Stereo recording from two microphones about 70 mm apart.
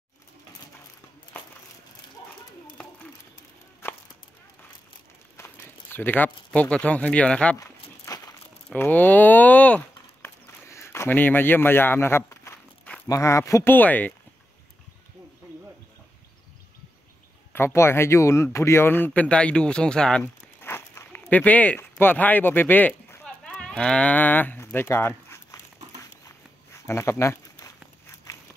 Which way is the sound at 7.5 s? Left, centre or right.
Left.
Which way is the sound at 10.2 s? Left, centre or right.
Left.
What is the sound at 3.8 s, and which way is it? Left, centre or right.
Whip, left.